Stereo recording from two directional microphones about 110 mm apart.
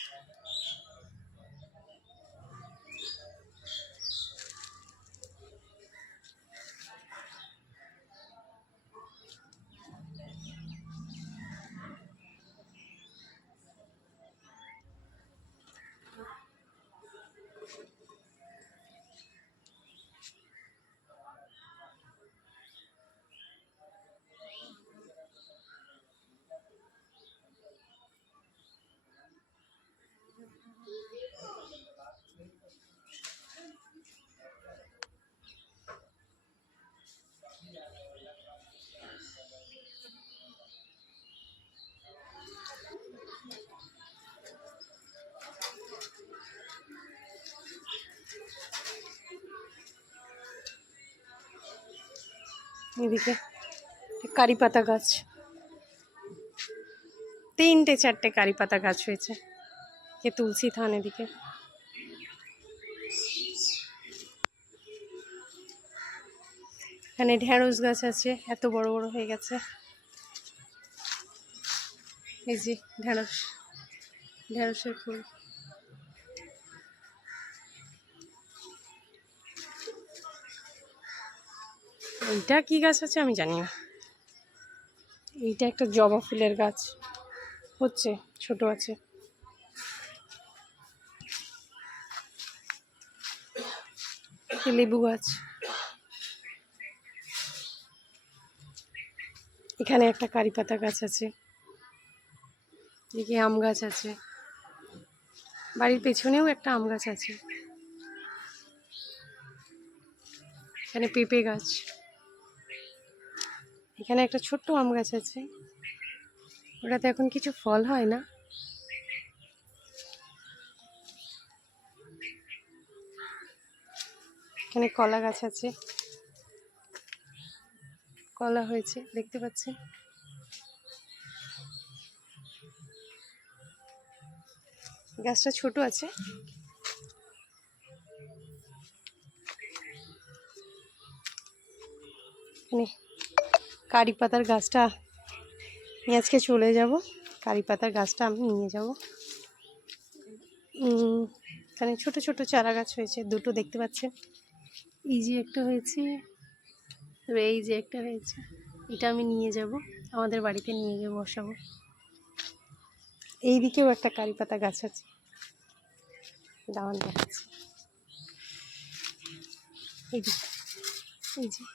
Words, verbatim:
এদিকে কারি পাতা গাছ, তিনটে চারটে কারি পাতা গাছ হয়েছে। এ তুলসী থান এদিকে। এখানে ঢেঁড়স গাছ আছে, এত বড় বড় হয়ে গেছে। এই যে ঢেঁড়স, ঢেঁড়সের ফুল। এইটা কি গাছ আছে আমি জানি না। এইটা একটা জবা ফুলের গাছ, হচ্ছে ছোট আছে। লেবু গাছ। এখানে একটা কারি পাতা গাছ আছে, এদিকে আম গাছ আছে, বাড়ির পেছনেও একটা আম গাছ আছে। এখানে পেঁপে গাছ, এখানে একটা ছোট্ট আম গাছ আছে, ওটাতে এখন কিছু ফল হয় না। এখানে কলা গাছ আছে, কলা হয়েছে দেখতে পাচ্ছেন। গাছটা ছোট আছে। এখানে কারি পাতার গাছটা আমি আজকে চলে যাব, কারি পাতার গাছটা আমি নিয়ে যাব। এখানে ছোট ছোট চারা গাছ হয়েছে, দুটো দেখতে পাচ্ছেন। এই যে একটা হয়েছে, তবে এই যে একটা হয়েছে, এটা আমি নিয়ে যাব, আমাদের বাড়িতে নিয়ে গিয়ে বসাবো। এই দিকেও একটা কারি পাতা গাছ আছে, দাওয়ান দেখাচ্ছে। এই যে এই যে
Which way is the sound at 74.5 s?
25° left (ahead or behind).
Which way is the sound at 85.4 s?
20° right (ahead or behind).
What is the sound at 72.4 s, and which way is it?
Speech, centre (ahead or behind).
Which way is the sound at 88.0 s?
10° right (ahead or behind).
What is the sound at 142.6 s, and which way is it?
Speech, 10° left (ahead or behind).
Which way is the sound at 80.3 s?
35° left (ahead or behind).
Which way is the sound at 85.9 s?
15° right (ahead or behind).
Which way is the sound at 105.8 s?
10° left (ahead or behind).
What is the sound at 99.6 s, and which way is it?
Speech, 10° right (ahead or behind).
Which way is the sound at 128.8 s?
10° right (ahead or behind).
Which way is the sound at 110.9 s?
5° left (ahead or behind).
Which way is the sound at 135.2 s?
20° left (ahead or behind).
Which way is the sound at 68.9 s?
10° left (ahead or behind).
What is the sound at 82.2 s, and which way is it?
A woman's voice, 20° right (ahead or behind).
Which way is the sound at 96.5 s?
10° left (ahead or behind).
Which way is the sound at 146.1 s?
15° right (ahead or behind).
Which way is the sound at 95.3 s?
10° right (ahead or behind).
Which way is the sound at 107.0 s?
Centre (ahead or behind).